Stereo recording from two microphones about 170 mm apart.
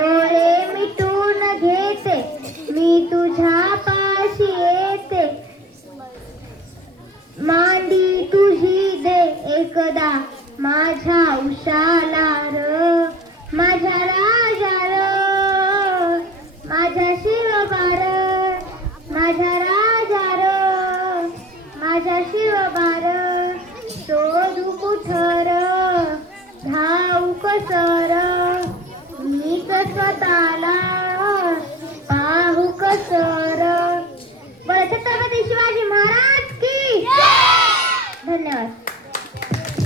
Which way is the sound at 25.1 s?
25° right (ahead or behind).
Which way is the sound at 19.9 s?
25° right (ahead or behind).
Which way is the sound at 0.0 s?
20° right (ahead or behind).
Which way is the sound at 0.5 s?
20° right (ahead or behind).